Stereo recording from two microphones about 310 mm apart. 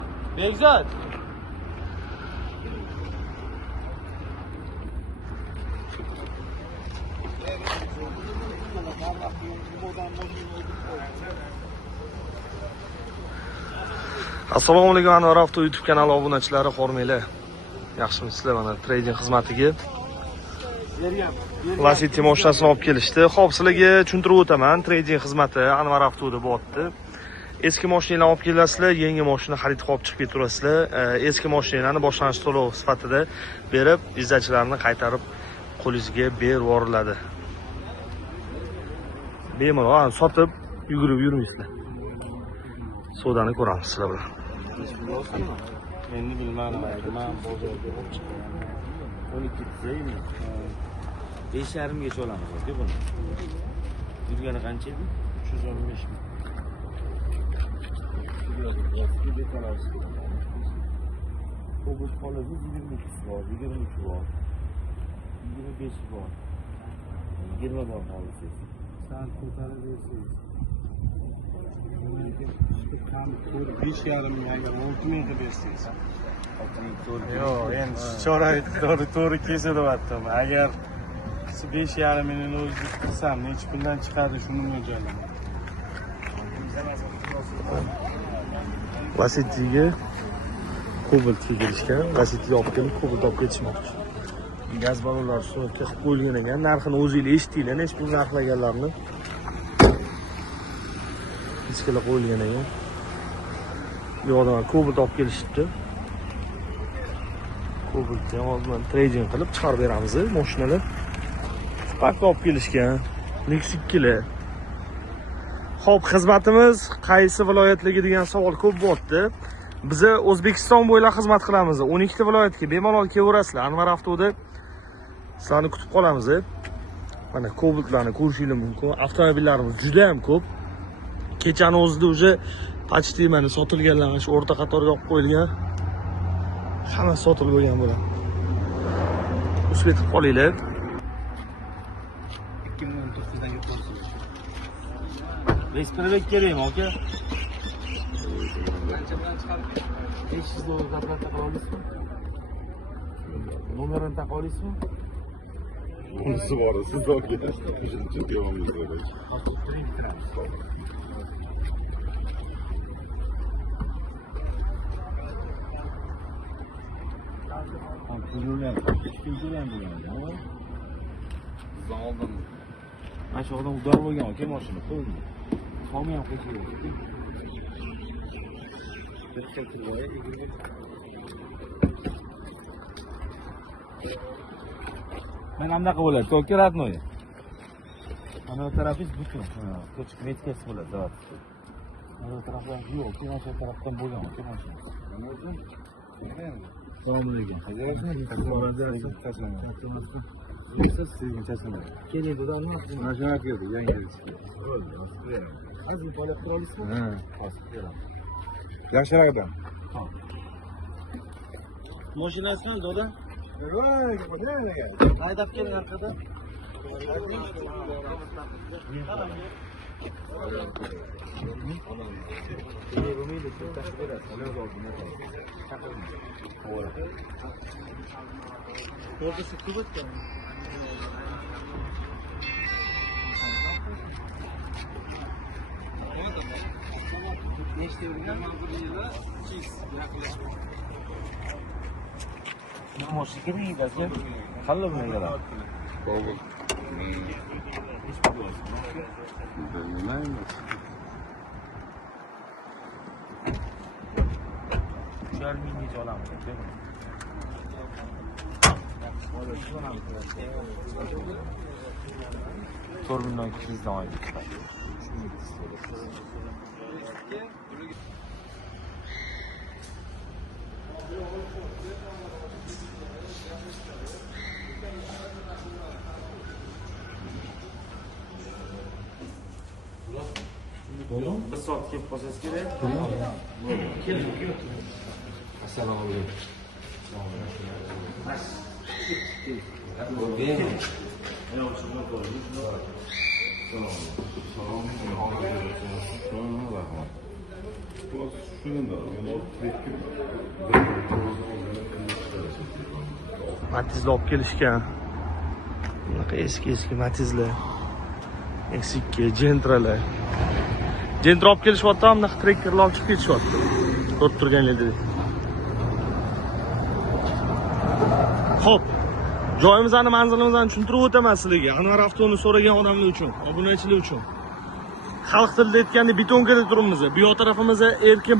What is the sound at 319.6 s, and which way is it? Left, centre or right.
Speech, centre.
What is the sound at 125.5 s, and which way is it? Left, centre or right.
Speech, centre.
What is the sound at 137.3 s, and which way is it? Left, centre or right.
Speech, right.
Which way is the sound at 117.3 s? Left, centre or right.
Centre.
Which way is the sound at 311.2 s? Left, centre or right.
Centre.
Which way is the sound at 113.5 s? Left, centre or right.
Centre.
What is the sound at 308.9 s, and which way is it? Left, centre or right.
A man's voice, centre.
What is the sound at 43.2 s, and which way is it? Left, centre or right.
Speech, centre.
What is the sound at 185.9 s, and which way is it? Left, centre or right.
Speech, centre.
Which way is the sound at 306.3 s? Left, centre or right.
Centre.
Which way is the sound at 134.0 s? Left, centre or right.
Centre.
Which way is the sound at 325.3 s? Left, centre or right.
Centre.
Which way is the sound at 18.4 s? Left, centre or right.
Centre.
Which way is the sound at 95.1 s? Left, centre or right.
Centre.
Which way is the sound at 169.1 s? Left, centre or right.
Centre.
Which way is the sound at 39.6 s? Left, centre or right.
Centre.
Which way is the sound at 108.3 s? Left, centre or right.
Centre.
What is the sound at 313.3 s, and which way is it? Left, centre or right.
Speech, left.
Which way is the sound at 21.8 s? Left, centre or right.
Centre.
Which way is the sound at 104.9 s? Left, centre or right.
Centre.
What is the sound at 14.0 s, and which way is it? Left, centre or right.
A man's voice, centre.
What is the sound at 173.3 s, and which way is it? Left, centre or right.
Speech, centre.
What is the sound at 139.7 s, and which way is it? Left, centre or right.
Speech, centre.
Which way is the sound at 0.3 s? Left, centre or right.
Centre.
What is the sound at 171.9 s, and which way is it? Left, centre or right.
Speech, centre.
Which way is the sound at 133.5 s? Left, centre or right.
Right.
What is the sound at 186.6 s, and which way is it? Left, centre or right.
Speech, centre.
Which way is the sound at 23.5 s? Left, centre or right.
Centre.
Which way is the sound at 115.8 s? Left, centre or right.
Centre.